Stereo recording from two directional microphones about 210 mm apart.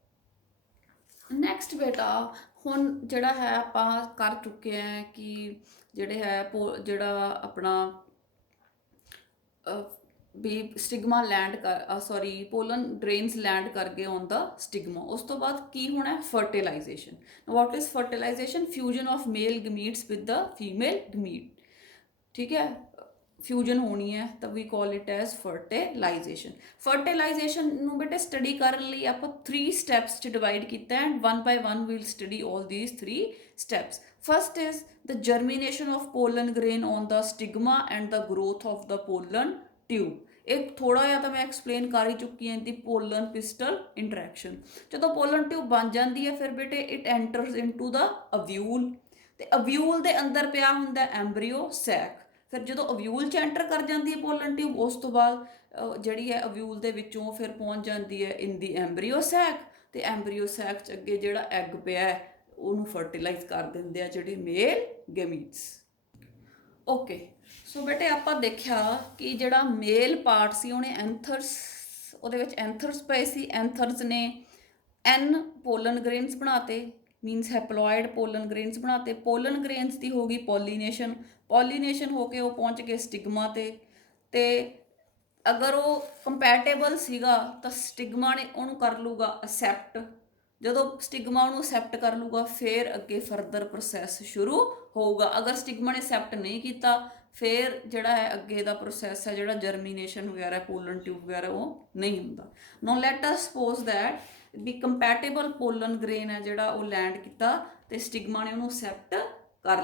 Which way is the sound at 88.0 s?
50° left (ahead or behind).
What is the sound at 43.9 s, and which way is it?
A woman's voice, 50° left (ahead or behind).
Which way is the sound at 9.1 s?
50° left (ahead or behind).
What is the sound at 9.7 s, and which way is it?
Speech, 50° left (ahead or behind).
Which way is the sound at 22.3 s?
50° left (ahead or behind).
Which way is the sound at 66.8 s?
45° left (ahead or behind).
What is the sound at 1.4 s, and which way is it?
Speech, 45° left (ahead or behind).